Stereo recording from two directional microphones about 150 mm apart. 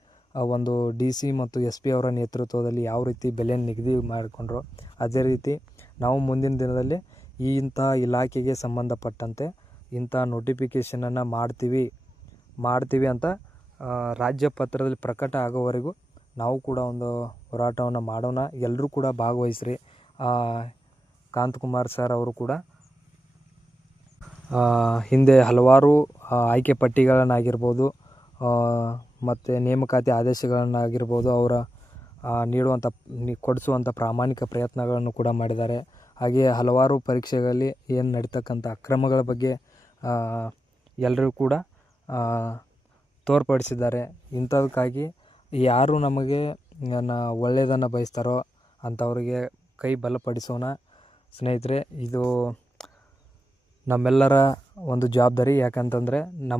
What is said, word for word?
ಒಂದು D C ಮತ್ತು S P ಅವರ ನೇತೃತ್ವದಲ್ಲಿ ಯಾವ ರೀತಿ ಬೆಲೆಯನ್ನು ನಿಗದಿ ಮಾಡಿಕೊಂಡ್ರು, ಅದೇ ರೀತಿ ನಾವು ಮುಂದಿನ ದಿನದಲ್ಲಿ ಈ ಇಂಥ ಇಲಾಖೆಗೆ ಸಂಬಂಧಪಟ್ಟಂತೆ ಇಂಥ ನೋಟಿಫಿಕೇಷನನ್ನು ಮಾಡ್ತೀವಿ ಮಾಡ್ತೀವಿ ಅಂತ ರಾಜ್ಯ ಪತ್ರದಲ್ಲಿ ಪ್ರಕಟ ಆಗೋವರೆಗೂ ನಾವು ಕೂಡ ಒಂದು ಹೋರಾಟವನ್ನು ಮಾಡೋಣ. ಎಲ್ಲರೂ ಕೂಡ ಭಾಗವಹಿಸ್ರಿ. ಕಾಂತಕುಮಾರ್ ಸರ್ ಅವರು ಕೂಡ ಹಿಂದೆ ಹಲವಾರು ಆಯ್ಕೆ ಪಟ್ಟಿಗಳನ್ನಾಗಿರ್ಬೋದು ಮತ್ತು ನೇಮಕಾತಿ ಆದೇಶಗಳನ್ನಾಗಿರ್ಬೋದು ಅವರ ನೀಡುವಂಥ ಕೊಡಿಸುವಂಥ ಪ್ರಾಮಾಣಿಕ ಪ್ರಯತ್ನಗಳನ್ನು ಕೂಡ ಮಾಡಿದ್ದಾರೆ. ಹಾಗೆಯೇ ಹಲವಾರು ಪರೀಕ್ಷೆಗಳಲ್ಲಿ ಏನು ನಡೀತಕ್ಕಂಥ ಅಕ್ರಮಗಳ ಬಗ್ಗೆ ಎಲ್ಲರೂ ಕೂಡ ತೋರ್ಪಡಿಸಿದ್ದಾರೆ. ಇಂಥದಕ್ಕಾಗಿ ಯಾರು ನಮಗೆ ಒಳ್ಳೆಯದನ್ನು ಬಯಸ್ತಾರೋ ಅಂಥವ್ರಿಗೆ ಕೈ ಬಲಪಡಿಸೋಣ ಸ್ನೇಹಿತರೆ. ಇದು ನಮ್ಮೆಲ್ಲರ ಒಂದು ಜವಾಬ್ದಾರಿ. ಯಾಕಂತಂದರೆ ನಮ್ಮ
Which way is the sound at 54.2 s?
15° left (ahead or behind).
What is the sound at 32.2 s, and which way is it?
Speech, 15° left (ahead or behind).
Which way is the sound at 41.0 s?
Centre (ahead or behind).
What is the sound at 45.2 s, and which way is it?
Speech, 35° left (ahead or behind).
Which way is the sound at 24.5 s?
5° right (ahead or behind).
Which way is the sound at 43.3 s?
Centre (ahead or behind).